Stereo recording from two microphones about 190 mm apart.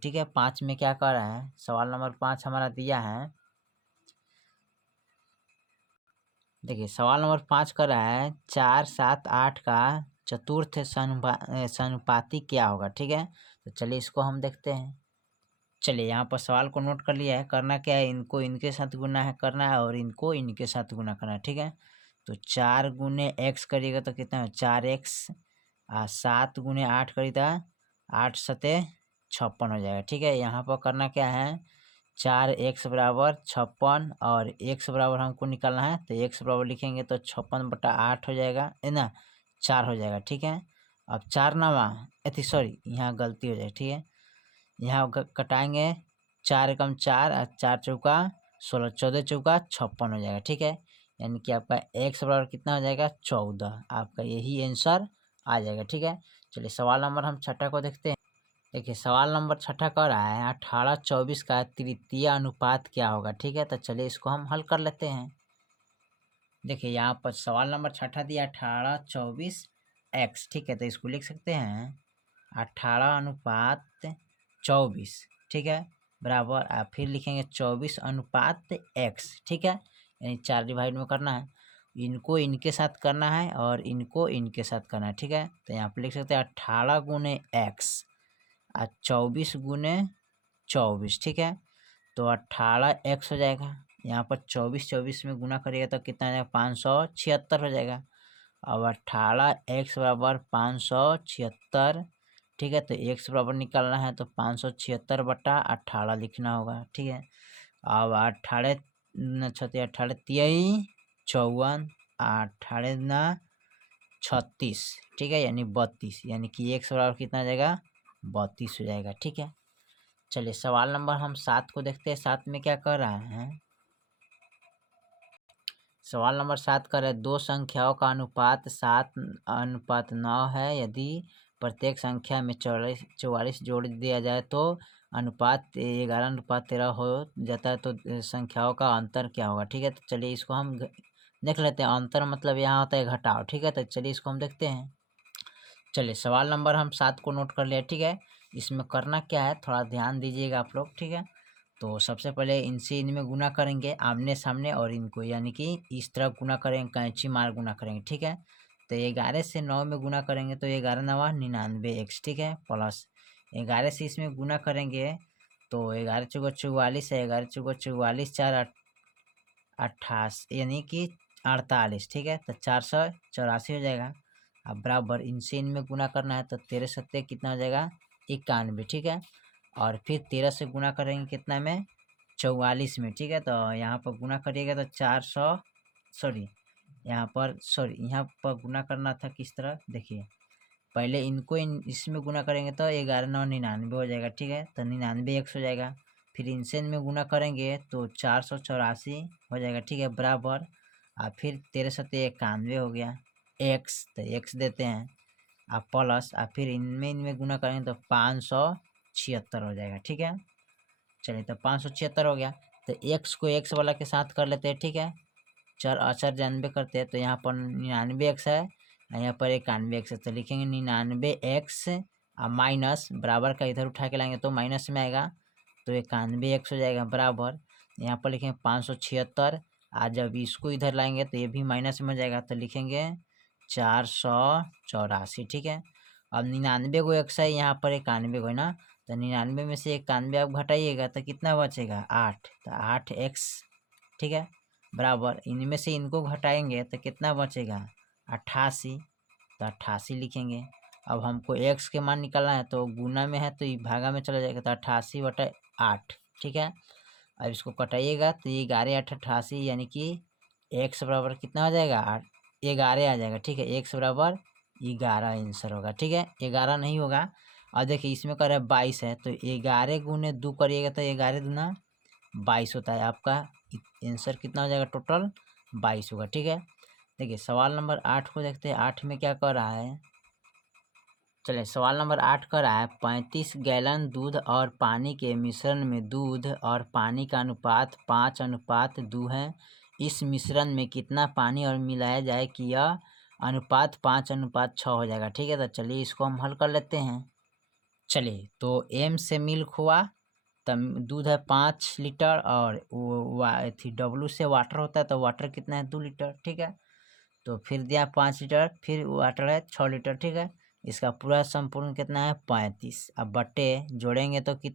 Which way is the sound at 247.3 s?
40° right (ahead or behind).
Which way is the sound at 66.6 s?
30° right (ahead or behind).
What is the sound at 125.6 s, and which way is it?
Speech, 20° right (ahead or behind).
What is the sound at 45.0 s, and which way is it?
Speech, 30° right (ahead or behind).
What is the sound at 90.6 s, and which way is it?
Speech, 35° right (ahead or behind).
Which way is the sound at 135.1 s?
30° right (ahead or behind).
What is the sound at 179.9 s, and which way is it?
Speech, 35° right (ahead or behind).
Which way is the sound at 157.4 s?
40° right (ahead or behind).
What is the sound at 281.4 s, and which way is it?
Speech, 15° right (ahead or behind).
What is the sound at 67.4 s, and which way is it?
Speech, 35° right (ahead or behind).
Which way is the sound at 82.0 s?
40° right (ahead or behind).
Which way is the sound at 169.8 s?
35° right (ahead or behind).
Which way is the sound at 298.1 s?
35° right (ahead or behind).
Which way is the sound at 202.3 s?
40° right (ahead or behind).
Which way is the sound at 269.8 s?
30° right (ahead or behind).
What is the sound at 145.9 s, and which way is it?
Speech, 30° right (ahead or behind).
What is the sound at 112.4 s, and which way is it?
Speech, 40° right (ahead or behind).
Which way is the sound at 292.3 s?
25° right (ahead or behind).